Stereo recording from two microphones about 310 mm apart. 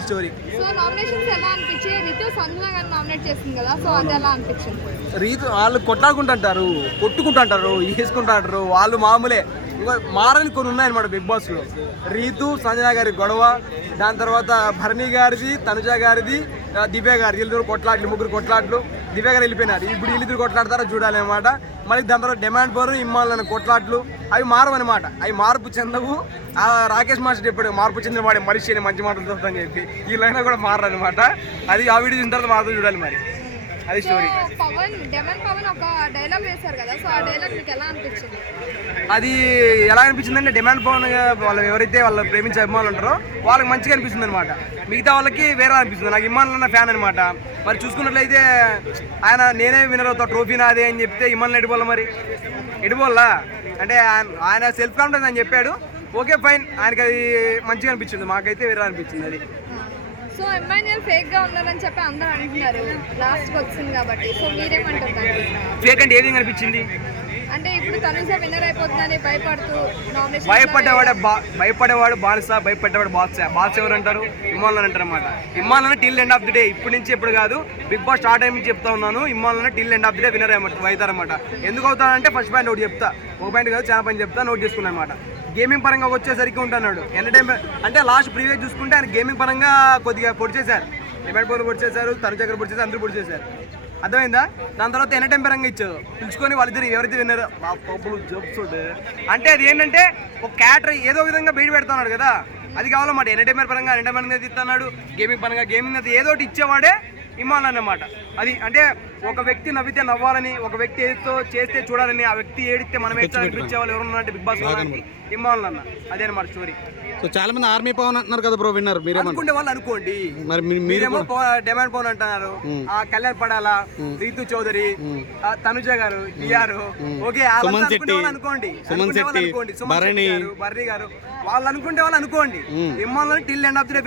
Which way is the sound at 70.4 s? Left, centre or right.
Centre.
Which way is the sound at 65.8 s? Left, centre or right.
Centre.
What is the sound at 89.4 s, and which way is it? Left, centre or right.
A man's voice, centre.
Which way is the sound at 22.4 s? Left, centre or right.
Centre.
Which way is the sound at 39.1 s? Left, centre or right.
Centre.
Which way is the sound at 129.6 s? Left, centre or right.
Centre.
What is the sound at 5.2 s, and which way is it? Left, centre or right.
Speech, centre.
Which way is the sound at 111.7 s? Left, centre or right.
Centre.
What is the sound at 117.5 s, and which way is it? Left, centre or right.
A man's voice, left.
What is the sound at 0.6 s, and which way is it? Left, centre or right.
Speech, centre.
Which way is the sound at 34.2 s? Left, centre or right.
Right.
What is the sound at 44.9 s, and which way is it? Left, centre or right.
A man's voice, centre.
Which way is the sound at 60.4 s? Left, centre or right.
Centre.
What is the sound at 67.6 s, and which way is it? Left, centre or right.
Speech, centre.